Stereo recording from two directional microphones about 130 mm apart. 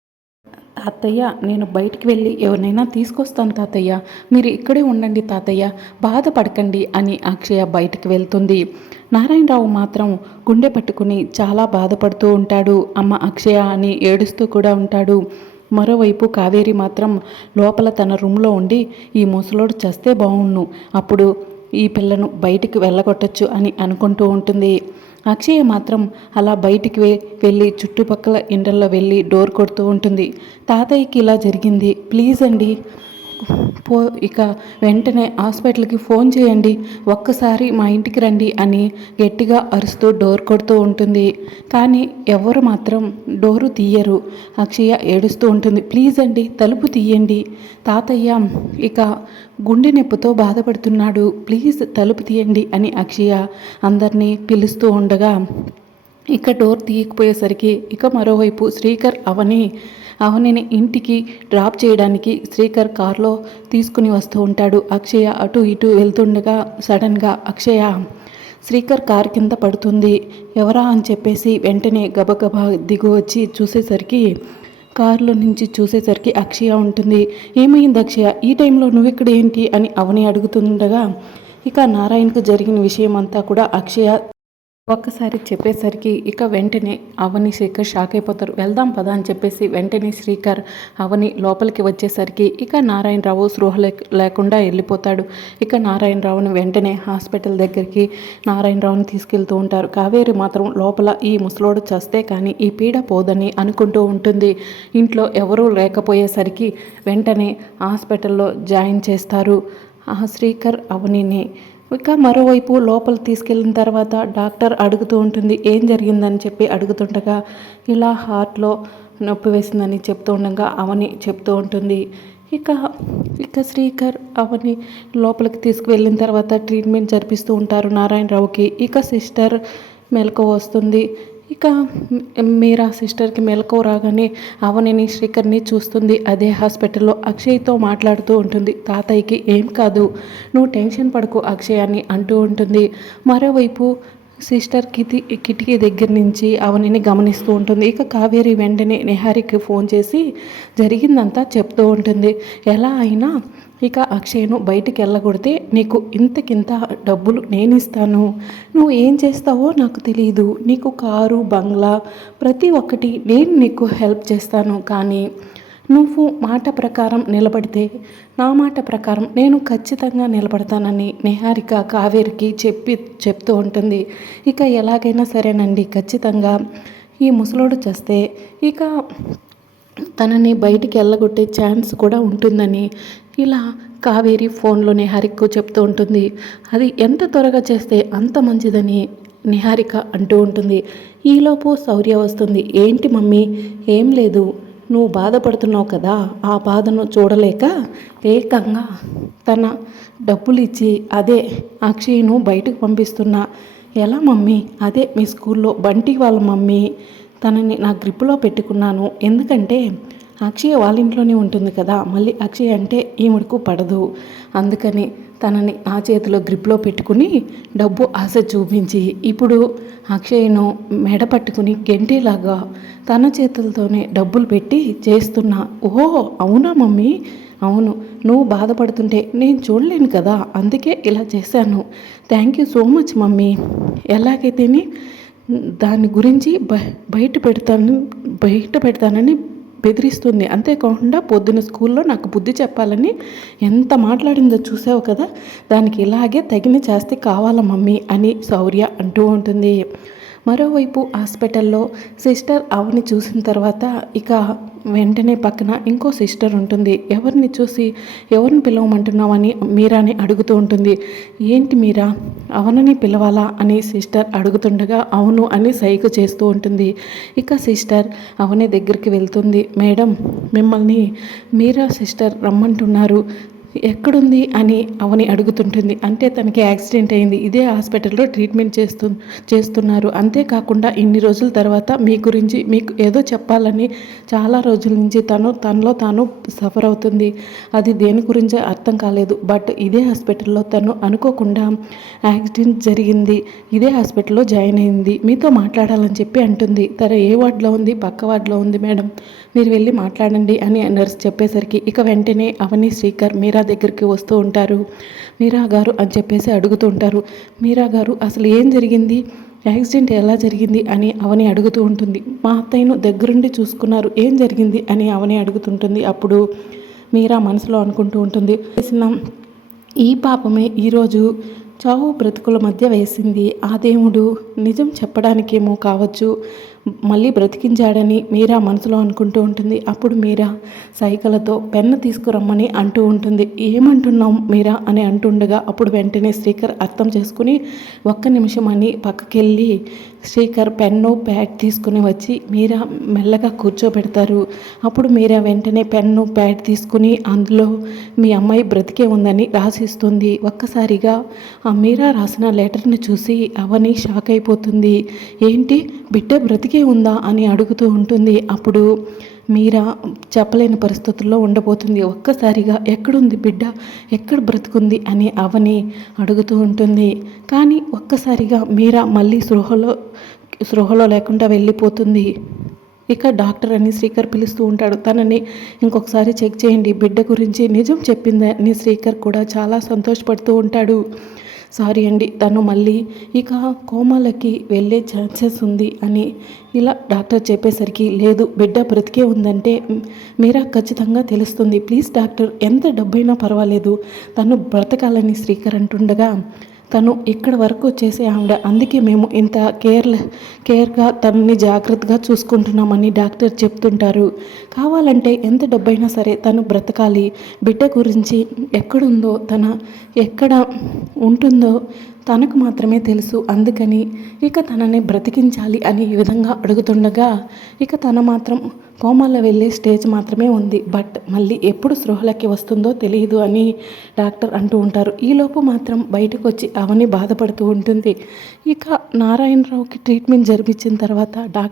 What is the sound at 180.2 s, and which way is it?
A woman's voice, 25° right (ahead or behind).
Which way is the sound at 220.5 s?
20° right (ahead or behind).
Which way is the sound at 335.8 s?
35° right (ahead or behind).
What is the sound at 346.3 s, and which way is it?
A woman's voice, 35° right (ahead or behind).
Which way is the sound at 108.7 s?
30° right (ahead or behind).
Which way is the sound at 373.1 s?
40° right (ahead or behind).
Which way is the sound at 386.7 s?
35° right (ahead or behind).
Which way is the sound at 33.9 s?
30° right (ahead or behind).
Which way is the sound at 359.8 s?
35° right (ahead or behind).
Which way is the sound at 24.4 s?
30° right (ahead or behind).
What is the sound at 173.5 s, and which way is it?
A woman's voice, 20° right (ahead or behind).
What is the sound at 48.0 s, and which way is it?
A woman's voice, 30° right (ahead or behind).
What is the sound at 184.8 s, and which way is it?
A woman's voice, 40° right (ahead or behind).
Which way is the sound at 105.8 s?
35° right (ahead or behind).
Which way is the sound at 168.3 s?
20° right (ahead or behind).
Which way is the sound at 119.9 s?
20° right (ahead or behind).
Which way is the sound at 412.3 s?
30° right (ahead or behind).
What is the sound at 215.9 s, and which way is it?
A woman's voice, 20° right (ahead or behind).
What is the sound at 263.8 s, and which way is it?
A woman's voice, 35° right (ahead or behind).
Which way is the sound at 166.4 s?
20° right (ahead or behind).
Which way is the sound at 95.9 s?
35° right (ahead or behind).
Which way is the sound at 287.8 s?
30° right (ahead or behind).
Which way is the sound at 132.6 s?
40° right (ahead or behind).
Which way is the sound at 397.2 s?
25° right (ahead or behind).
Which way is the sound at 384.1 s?
25° right (ahead or behind).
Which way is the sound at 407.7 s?
25° right (ahead or behind).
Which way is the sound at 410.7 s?
15° right (ahead or behind).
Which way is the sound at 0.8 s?
20° right (ahead or behind).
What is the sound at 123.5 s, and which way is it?
A woman's voice, 25° right (ahead or behind).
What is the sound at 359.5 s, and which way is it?
A woman's voice, 15° right (ahead or behind).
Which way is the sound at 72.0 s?
30° right (ahead or behind).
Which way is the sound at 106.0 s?
25° right (ahead or behind).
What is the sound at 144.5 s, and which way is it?
A woman's voice, 35° right (ahead or behind).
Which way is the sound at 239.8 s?
40° right (ahead or behind).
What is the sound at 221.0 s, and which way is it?
A woman's voice, 35° right (ahead or behind).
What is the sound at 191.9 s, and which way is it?
A woman's voice, 25° right (ahead or behind).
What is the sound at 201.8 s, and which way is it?
A woman's voice, 35° right (ahead or behind).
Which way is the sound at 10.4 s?
35° right (ahead or behind).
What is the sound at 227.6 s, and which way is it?
A woman's voice, 15° right (ahead or behind).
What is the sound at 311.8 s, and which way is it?
A woman's voice, 35° right (ahead or behind).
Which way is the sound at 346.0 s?
10° right (ahead or behind).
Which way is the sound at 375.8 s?
30° right (ahead or behind).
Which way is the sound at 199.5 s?
25° right (ahead or behind).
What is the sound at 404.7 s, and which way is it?
A woman's voice, 25° right (ahead or behind).